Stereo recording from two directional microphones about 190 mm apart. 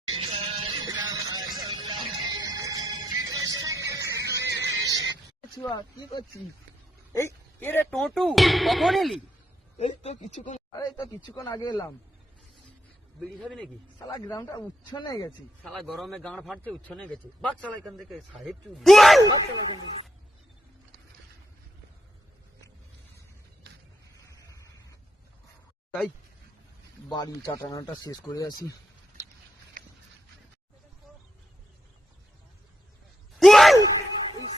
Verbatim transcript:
কি করছিস? এই এরে টোটু, কখন এলি? এই তো কিছুক্ষণ আরে তো কিছুক্ষণ আগে এলাম। বিড়ি খাবি নাকি? শালা গ্রামটা উচ্ছনে গেছি। শালা গরমে গাঁড় ফাটছে, উচ্ছনে গেছে। বাক শালা এখান থেকে, সাহেব চুদি। বাক শালা এখান থেকে। তাই বাড়ি চাটানাটা শেষ করে আসি।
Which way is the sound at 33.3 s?
Centre (ahead or behind).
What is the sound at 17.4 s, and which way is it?
Speech, 5° left (ahead or behind).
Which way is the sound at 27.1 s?
20° left (ahead or behind).